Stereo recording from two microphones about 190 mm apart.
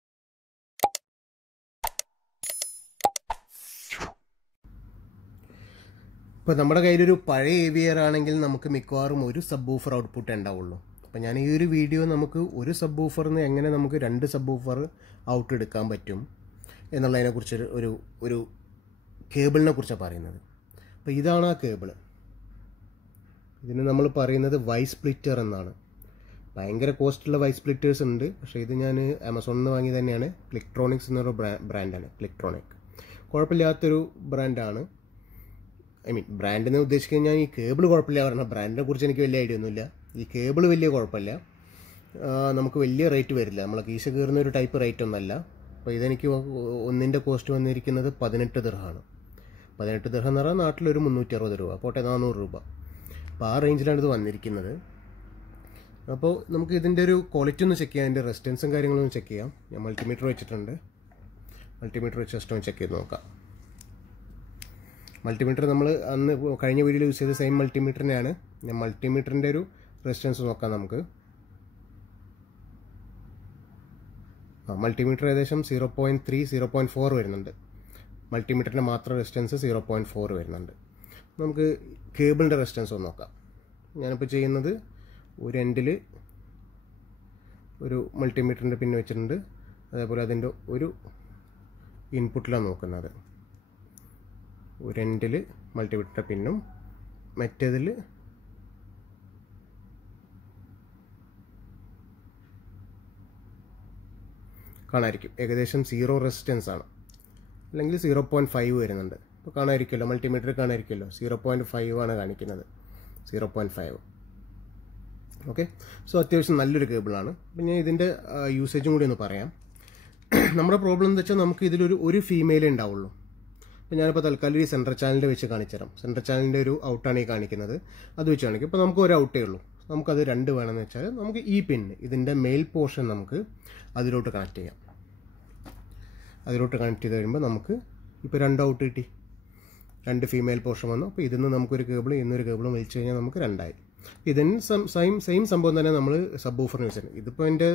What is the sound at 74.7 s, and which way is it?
Speech, 40° left (ahead or behind).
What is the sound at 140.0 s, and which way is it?
Speech, 40° left (ahead or behind).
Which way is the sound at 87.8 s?
40° left (ahead or behind).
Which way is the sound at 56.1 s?
50° left (ahead or behind).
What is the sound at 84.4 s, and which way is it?
Speech, 40° left (ahead or behind).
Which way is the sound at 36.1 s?
40° left (ahead or behind).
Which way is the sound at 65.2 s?
45° left (ahead or behind).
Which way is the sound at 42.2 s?
45° left (ahead or behind).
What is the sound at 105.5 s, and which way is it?
Speech, 45° left (ahead or behind).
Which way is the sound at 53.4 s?
40° left (ahead or behind).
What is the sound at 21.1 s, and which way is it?
Speech, 40° left (ahead or behind).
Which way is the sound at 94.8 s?
40° left (ahead or behind).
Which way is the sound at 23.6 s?
35° left (ahead or behind).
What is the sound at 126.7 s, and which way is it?
Speech, 45° left (ahead or behind).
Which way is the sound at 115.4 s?
40° left (ahead or behind).